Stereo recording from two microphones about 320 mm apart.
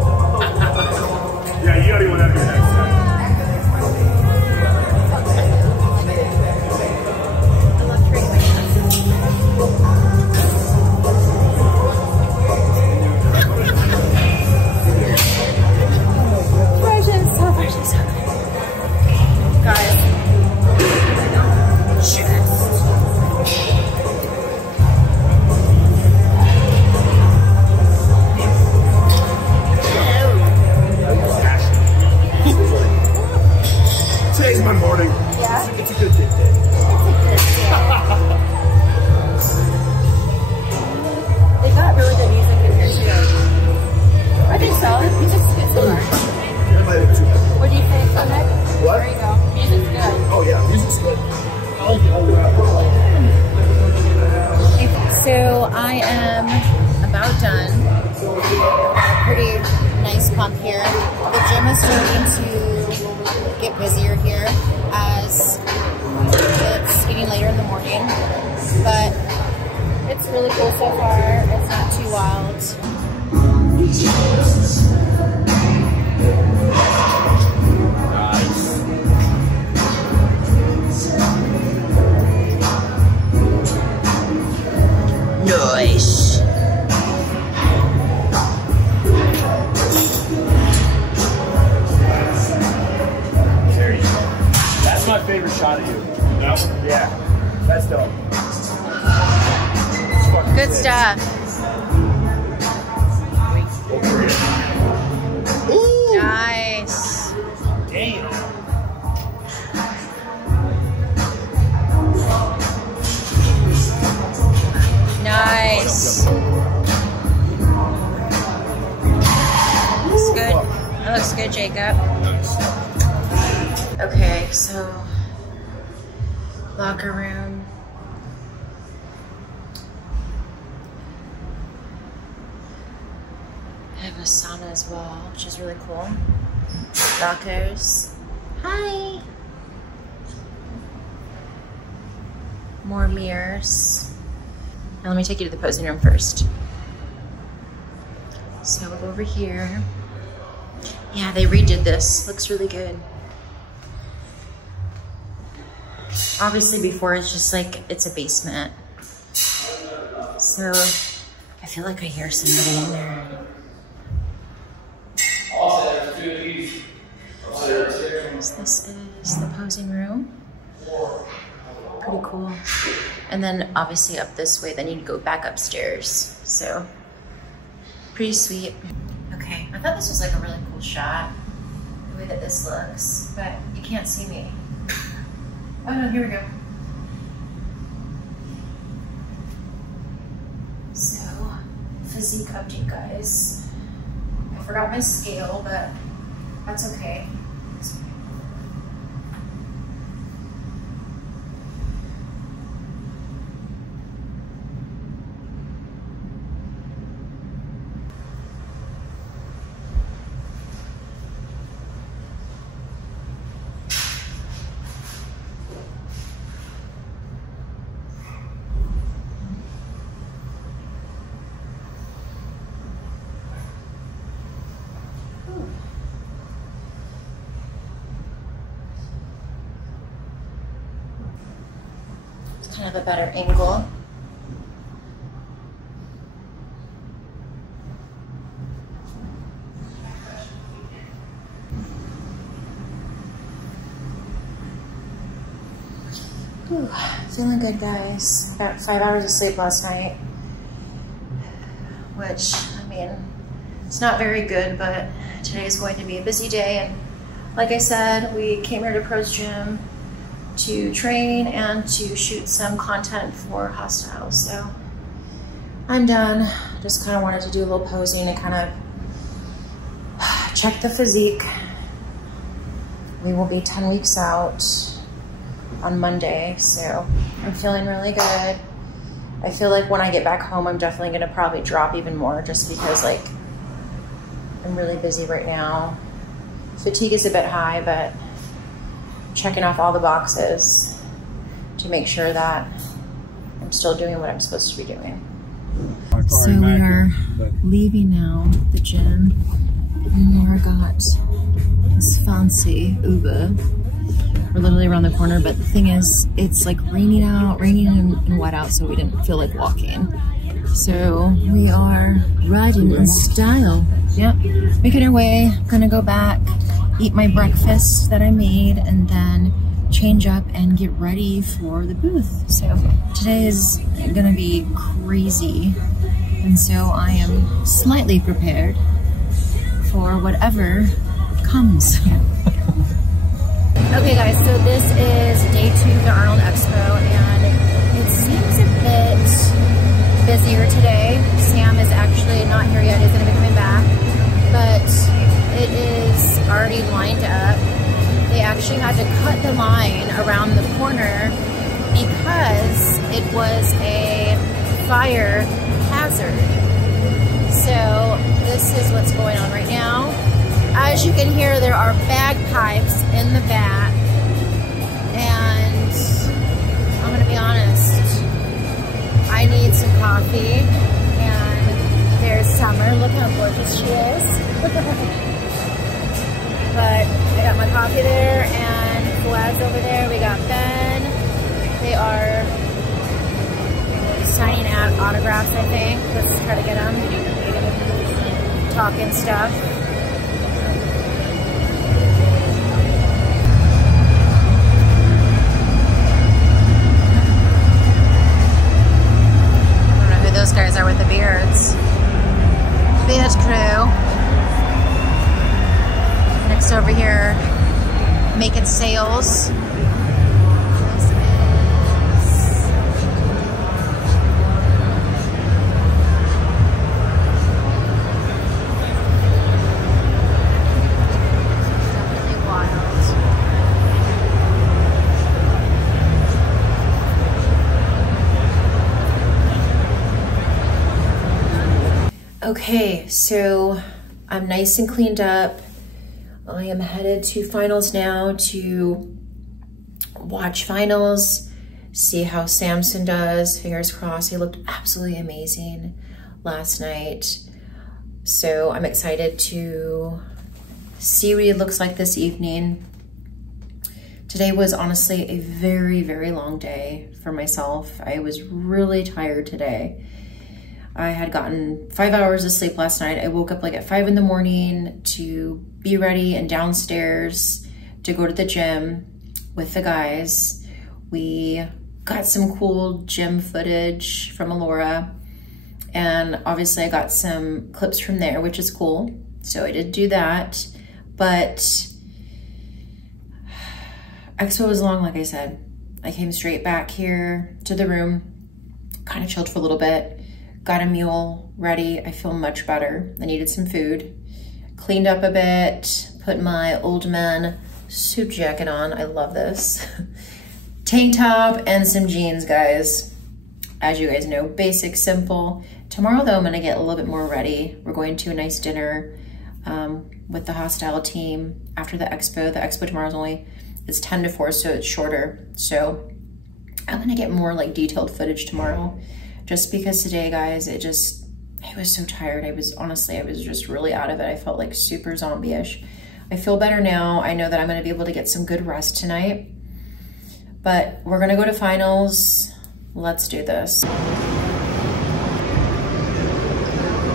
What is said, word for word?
Yeah, you already went out of your next set. Today's my morning. Yeah? It's a good day. It's a good day. They got really good music in here too. I think so. The music's good so far. What do you think, Nick? What? There you go. Music's good. Oh yeah, music's good. So I am about done. Pretty nice pump here. The gym is starting to get busier here as it's getting later in the morning, but it's really cool so far. It's not too wild. Nice. My favorite shot of you. That one? Yeah. That's dope. Good stuff. Ooh. Nice. Damn. Nice. Looks good. That looks good, Jacob. Okay, so locker room. I have a sauna as well, which is really cool. Lockers. Hi. More mirrors. Now let me take you to the posing room first. So we'll go over here. Yeah, they redid this. Looks really good. Obviously before it's just like, it's a basement. So I feel like I hear somebody in there. So this is the posing room. Pretty cool. And then obviously up this way, then you go back upstairs. So pretty sweet. Okay, I thought this was like a really cool shot, the way that this looks, but you can't see me. Oh no, here we go. So, physique update, guys. I forgot my scale, but that's okay. Kind of a better angle. Whew, feeling good, guys. About five hours of sleep last night, which, I mean, it's not very good, but today is going to be a busy day. And like I said, we came here to Pro's Gym to train and to shoot some content for Hostile. So I'm done. Just kind of wanted to do a little posing and kind of check the physique. We will be ten weeks out on Monday, so I'm feeling really good. I feel like when I get back home, I'm definitely going to probably drop even more just because like I'm really busy right now. Fatigue is a bit high, but I'm checking off all the boxes to make sure that I'm still doing what I'm supposed to be doing. So we are leaving now, the gym, and Laura got this fancy Uber. We're literally around the corner, but the thing is, it's like raining out, raining and, and wet out, so we didn't feel like walking. So we are riding in style. Yep, making our way. Gonna go back, eat my breakfast that I made, and then change up and get ready for the booth. So today is gonna be crazy, and so I am slightly prepared for whatever comes. Okay guys, so this is day two of the Arnold Expo, and it seems a bit busier today. Sam is actually not here yet, he's gonna be coming back, but it is already lined up. They actually had to cut the line around the corner because it was a fire hazard. So this is what's going on right now. As you can hear, there are bagpipes in the back, and I'm gonna be honest, I need some coffee. And there's Summer, look how gorgeous she is. But I got my coffee there, and Fawaz over there, we got Ben. They are signing out autographs, I think. Let's try to get them, talking stuff. Those guys are with the beards. Beard crew. Next over here, making sales. This is definitely wild. Okay, so I'm nice and cleaned up. I am headed to finals now to watch finals, see how Samson does. Fingers crossed. He looked absolutely amazing last night. So I'm excited to see what he looks like this evening. Today was honestly a very, very long day for myself. I was really tired today. I had gotten five hours of sleep last night. I woke up like at five in the morning to be ready and downstairs to go to the gym with the guys. We got some cool gym footage from Alora, and obviously I got some clips from there, which is cool. So I did do that, but Expo was long, like I said. I came straight back here to the room, kind of chilled for a little bit. Got a meal ready. I feel much better. I needed some food. Cleaned up a bit, put my old man suit jacket on. I love this. Tank top and some jeans, guys. As you guys know, basic, simple. Tomorrow though, I'm gonna get a little bit more ready. We're going to a nice dinner um, with the Hostile team after the Expo. The Expo tomorrow is only, it's ten to four, so it's shorter. So I'm gonna get more like detailed footage tomorrow. Just because today, guys, it just, I was so tired. I was, honestly, I was just really out of it. I felt like super zombie-ish. I feel better now. I know that I'm gonna be able to get some good rest tonight. But we're gonna go to finals. Let's do this.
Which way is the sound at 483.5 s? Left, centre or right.
Centre.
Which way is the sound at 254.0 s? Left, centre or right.
Centre.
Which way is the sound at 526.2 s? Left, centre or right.
Centre.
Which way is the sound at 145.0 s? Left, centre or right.
Centre.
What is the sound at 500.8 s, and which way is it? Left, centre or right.
A woman's voice, centre.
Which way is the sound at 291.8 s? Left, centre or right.
Centre.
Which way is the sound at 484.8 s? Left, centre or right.
Centre.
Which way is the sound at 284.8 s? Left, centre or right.
Centre.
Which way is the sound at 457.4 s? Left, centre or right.
Centre.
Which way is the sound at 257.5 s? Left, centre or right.
Centre.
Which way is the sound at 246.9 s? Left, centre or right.
Centre.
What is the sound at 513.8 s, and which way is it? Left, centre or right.
A woman's voice, centre.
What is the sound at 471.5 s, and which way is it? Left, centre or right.
Speech, centre.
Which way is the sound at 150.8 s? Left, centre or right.
Centre.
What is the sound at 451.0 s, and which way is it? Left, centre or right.
Speech, centre.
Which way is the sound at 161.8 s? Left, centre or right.
Centre.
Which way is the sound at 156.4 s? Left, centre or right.
Centre.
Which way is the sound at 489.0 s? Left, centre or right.
Centre.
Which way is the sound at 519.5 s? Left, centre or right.
Centre.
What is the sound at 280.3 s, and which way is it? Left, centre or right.
A woman's voice, centre.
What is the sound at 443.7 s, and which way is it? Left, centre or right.
Speech, centre.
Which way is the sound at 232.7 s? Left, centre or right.
Centre.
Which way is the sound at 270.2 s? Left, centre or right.
Centre.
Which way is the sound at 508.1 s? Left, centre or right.
Centre.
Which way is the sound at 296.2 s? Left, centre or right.
Left.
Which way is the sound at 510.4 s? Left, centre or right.
Centre.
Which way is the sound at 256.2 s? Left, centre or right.
Centre.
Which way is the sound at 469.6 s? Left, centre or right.
Centre.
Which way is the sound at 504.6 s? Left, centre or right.
Centre.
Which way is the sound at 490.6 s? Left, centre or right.
Centre.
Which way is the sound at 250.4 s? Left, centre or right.
Centre.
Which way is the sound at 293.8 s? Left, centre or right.
Centre.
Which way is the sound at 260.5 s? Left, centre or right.
Centre.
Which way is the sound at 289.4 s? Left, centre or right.
Centre.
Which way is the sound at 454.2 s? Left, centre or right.
Centre.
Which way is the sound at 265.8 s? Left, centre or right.
Centre.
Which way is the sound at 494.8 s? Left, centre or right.
Centre.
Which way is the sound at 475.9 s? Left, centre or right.
Centre.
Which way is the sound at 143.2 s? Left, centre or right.
Centre.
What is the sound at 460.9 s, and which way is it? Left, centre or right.
Speech, centre.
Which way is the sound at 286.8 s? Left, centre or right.
Centre.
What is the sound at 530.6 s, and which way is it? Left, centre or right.
A woman's voice, centre.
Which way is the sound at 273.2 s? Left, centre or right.
Centre.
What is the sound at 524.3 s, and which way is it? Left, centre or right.
A woman's voice, centre.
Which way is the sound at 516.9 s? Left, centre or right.
Centre.